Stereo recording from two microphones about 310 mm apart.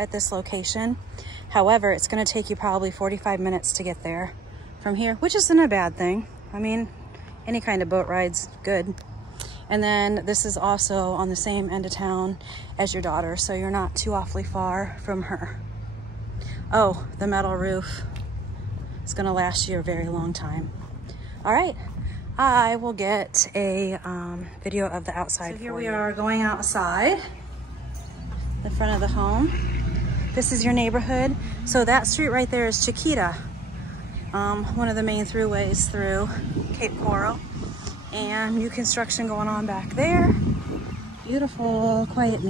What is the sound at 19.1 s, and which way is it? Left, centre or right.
A woman's voice, centre.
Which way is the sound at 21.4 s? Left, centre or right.
Centre.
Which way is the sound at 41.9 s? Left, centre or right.
Centre.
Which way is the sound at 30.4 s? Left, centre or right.
Centre.